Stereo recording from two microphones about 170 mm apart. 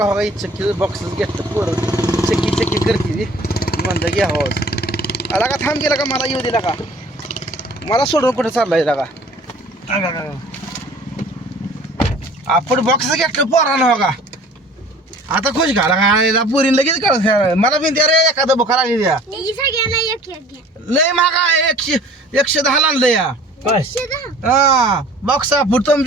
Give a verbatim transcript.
हवा चक्की बॉक्सच घेतलं पोरं चक्की चक्की करते म्हणलं घ्यावं आला का थांब गेला का मला येऊ दिला का मला सोडून कुठं चालला येला का आपण बॉक्स घेतलं पोरानं हो का आता खुश घाला का पोरीन लगेच कळ मला पण द्या रे एखादं बुखा लागली द्या लय महाग आहे एकशे एकशे दहा आणलं या हा बॉक्स फुटतो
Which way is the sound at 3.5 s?
60° left (ahead or behind).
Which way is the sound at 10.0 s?
25° left (ahead or behind).